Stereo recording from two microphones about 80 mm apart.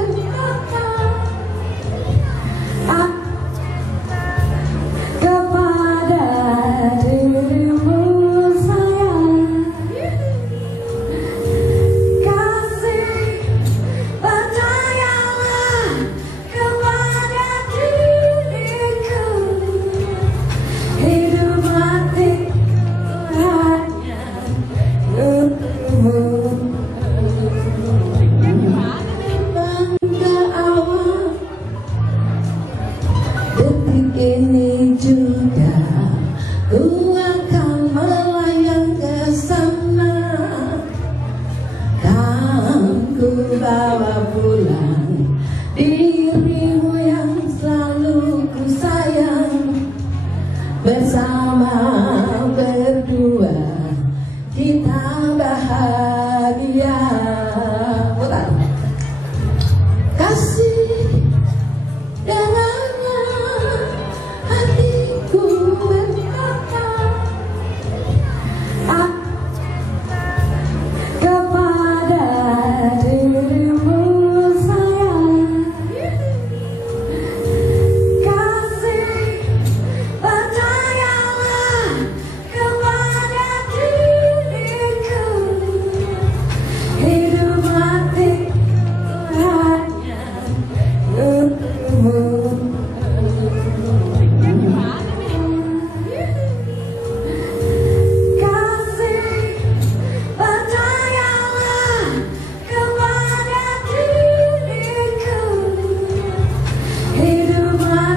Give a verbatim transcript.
Ini juga ku akan melayang ke sana, kan ku bawa pulang dirimu yang selalu ku sayang. Bersama berdua kita bahagia. Putar. Kasih dengannya hatiku berkata ah, kepada dirimu sayang. Kasih percayalah kepada diriku, hidup mati hanya untukmu.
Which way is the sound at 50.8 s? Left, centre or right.
Right.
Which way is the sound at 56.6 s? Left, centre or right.
Right.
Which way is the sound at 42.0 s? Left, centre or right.
Right.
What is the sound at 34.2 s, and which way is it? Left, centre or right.
Music, right.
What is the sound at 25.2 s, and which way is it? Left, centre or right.
Music, right.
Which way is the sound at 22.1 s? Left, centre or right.
Right.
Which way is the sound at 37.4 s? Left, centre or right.
Right.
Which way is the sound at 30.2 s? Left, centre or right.
Right.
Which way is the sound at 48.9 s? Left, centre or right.
Right.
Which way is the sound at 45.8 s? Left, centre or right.
Right.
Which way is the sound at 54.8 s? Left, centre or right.
Right.